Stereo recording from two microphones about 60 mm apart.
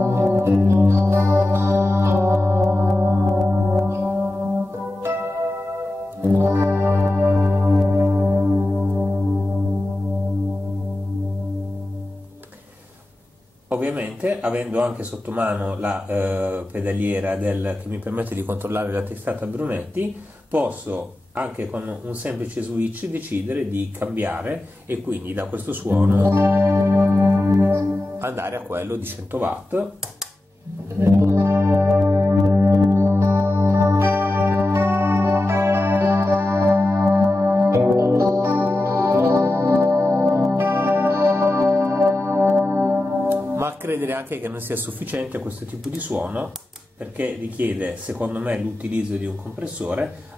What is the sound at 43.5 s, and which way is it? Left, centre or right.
Speech, right.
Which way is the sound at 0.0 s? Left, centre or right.
Right.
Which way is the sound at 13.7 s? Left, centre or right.
Right.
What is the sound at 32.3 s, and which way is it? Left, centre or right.
Music, right.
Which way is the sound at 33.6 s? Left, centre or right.
Right.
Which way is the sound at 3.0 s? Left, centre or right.
Right.